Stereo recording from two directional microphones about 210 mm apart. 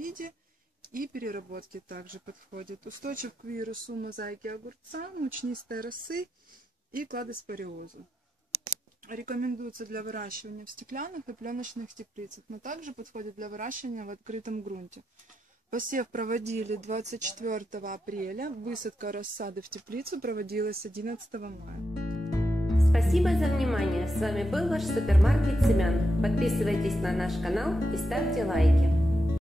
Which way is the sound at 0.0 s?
40° right (ahead or behind).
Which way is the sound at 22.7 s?
Centre (ahead or behind).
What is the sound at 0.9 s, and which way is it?
Speech, 45° right (ahead or behind).